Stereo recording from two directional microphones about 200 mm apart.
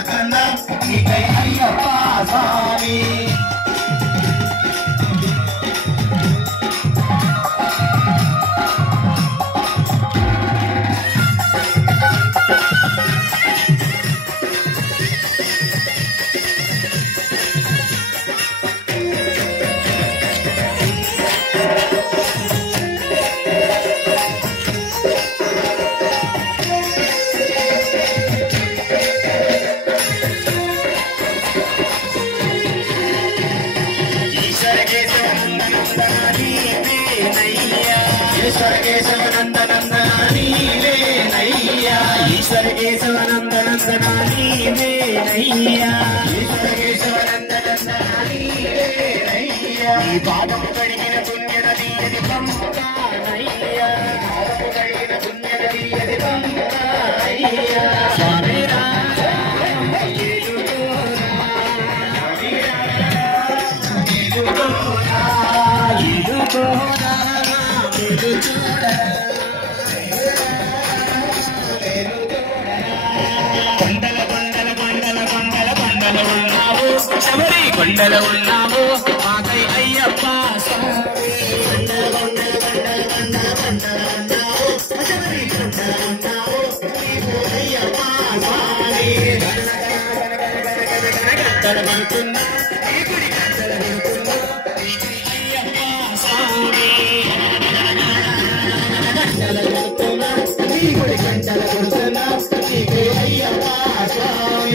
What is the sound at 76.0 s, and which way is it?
Music, 40° right (ahead or behind).